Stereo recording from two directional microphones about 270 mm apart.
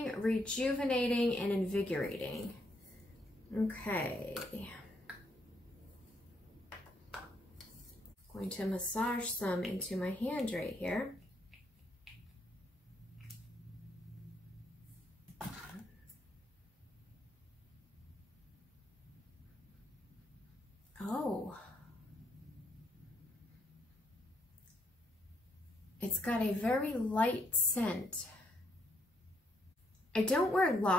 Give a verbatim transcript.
rejuvenating, and invigorating. Okay. Going to massage some into my hand right here. Oh. It's got a very light scent. I don't wear lots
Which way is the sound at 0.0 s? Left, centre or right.
Centre.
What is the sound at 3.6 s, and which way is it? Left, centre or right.
Speech, centre.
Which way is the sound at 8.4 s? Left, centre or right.
Centre.